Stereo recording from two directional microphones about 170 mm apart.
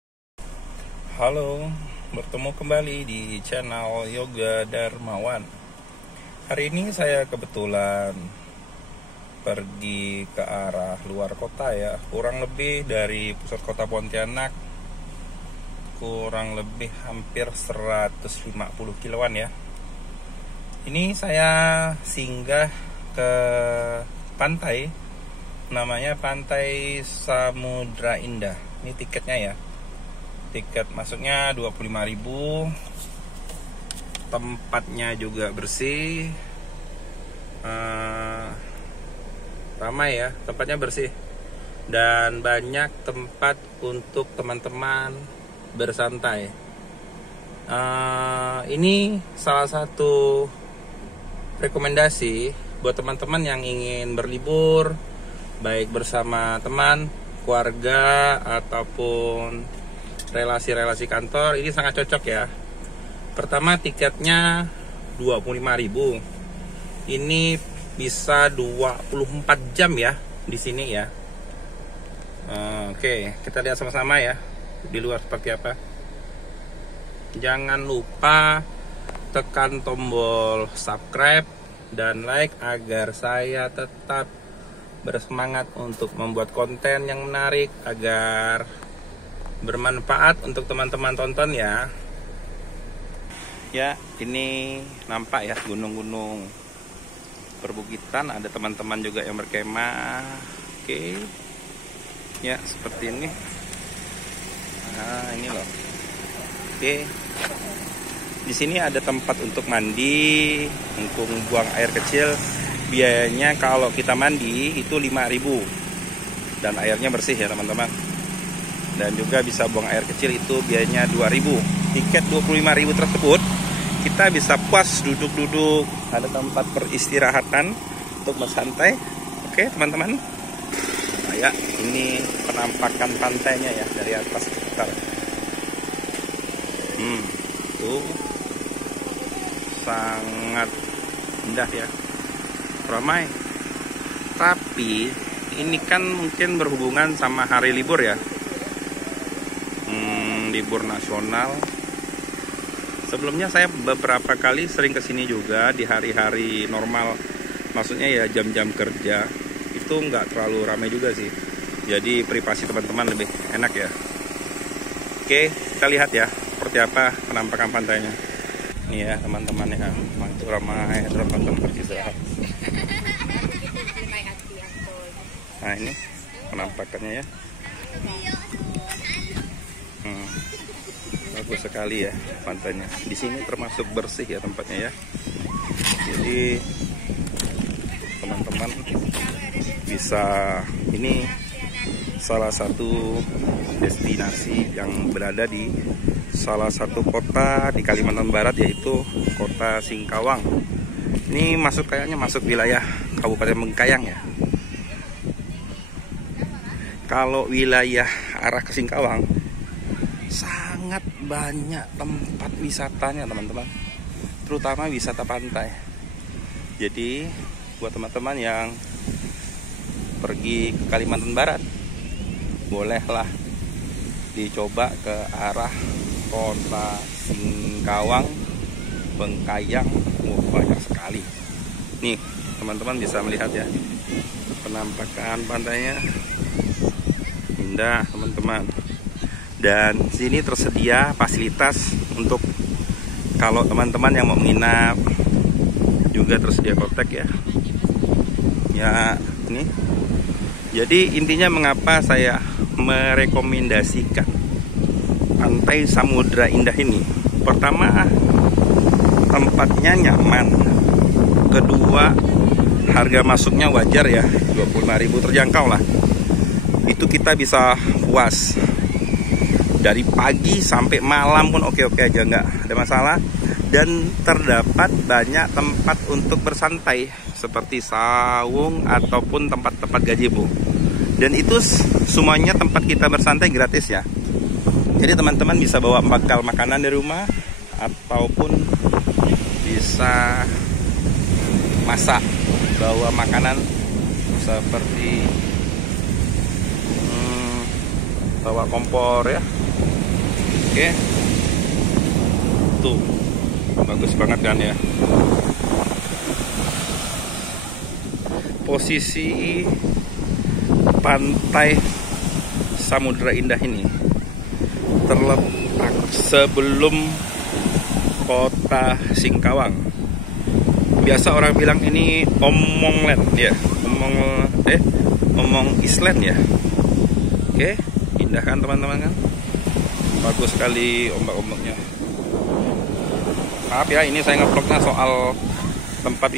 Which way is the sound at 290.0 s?
Centre (ahead or behind).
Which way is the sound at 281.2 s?
15° left (ahead or behind).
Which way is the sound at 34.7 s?
5° left (ahead or behind).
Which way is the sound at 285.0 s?
25° left (ahead or behind).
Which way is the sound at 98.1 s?
Centre (ahead or behind).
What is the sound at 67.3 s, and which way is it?
Speech, centre (ahead or behind).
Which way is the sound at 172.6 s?
85° left.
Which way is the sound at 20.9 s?
10° left (ahead or behind).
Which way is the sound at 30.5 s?
10° left (ahead or behind).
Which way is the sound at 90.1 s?
15° left (ahead or behind).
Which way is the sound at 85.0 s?
Centre (ahead or behind).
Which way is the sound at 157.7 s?
40° right (ahead or behind).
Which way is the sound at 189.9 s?
10° left (ahead or behind).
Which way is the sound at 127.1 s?
Centre (ahead or behind).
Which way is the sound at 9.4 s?
10° left (ahead or behind).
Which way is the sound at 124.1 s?
5° left (ahead or behind).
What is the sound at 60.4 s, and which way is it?
Speech, centre (ahead or behind).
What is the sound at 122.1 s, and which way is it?
Speech, 20° left (ahead or behind).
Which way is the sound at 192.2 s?
15° left (ahead or behind).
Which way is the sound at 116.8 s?
5° left (ahead or behind).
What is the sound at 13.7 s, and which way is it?
Speech, centre (ahead or behind).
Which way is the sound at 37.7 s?
5° right (ahead or behind).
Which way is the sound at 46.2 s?
Centre (ahead or behind).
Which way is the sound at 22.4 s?
10° left (ahead or behind).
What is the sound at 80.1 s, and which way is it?
Speech, centre (ahead or behind).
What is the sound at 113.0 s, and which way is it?
Speech, 5° left (ahead or behind).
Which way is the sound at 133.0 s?
15° left (ahead or behind).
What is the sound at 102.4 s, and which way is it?
A man's voice, 10° left (ahead or behind).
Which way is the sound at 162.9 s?
Centre (ahead or behind).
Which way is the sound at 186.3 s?
15° left (ahead or behind).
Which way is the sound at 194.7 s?
15° left (ahead or behind).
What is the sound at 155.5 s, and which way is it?
Speech, 35° right (ahead or behind).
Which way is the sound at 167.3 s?
35° right (ahead or behind).